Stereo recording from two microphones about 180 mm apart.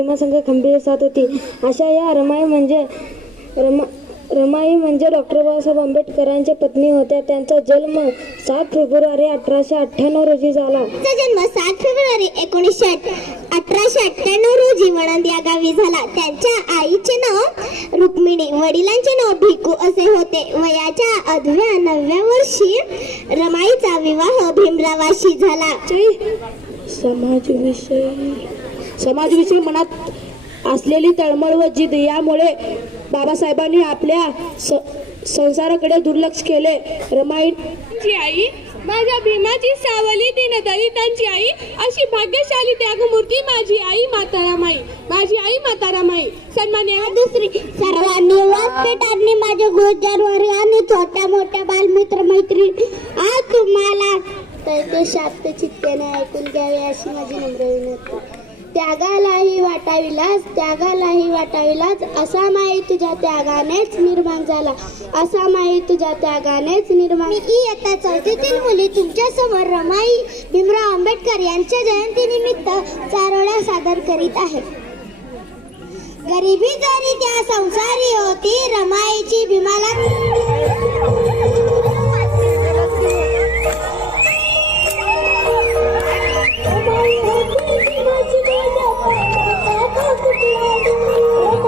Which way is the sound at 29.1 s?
35° right (ahead or behind).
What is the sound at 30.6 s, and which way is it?
A woman's voice, 30° right (ahead or behind).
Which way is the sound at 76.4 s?
35° right (ahead or behind).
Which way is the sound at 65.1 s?
40° right (ahead or behind).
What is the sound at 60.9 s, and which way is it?
A woman's voice, 60° right (ahead or behind).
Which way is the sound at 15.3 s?
30° right (ahead or behind).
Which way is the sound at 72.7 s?
35° right (ahead or behind).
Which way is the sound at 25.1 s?
35° right (ahead or behind).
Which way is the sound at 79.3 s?
35° right (ahead or behind).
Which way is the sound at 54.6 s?
90° right.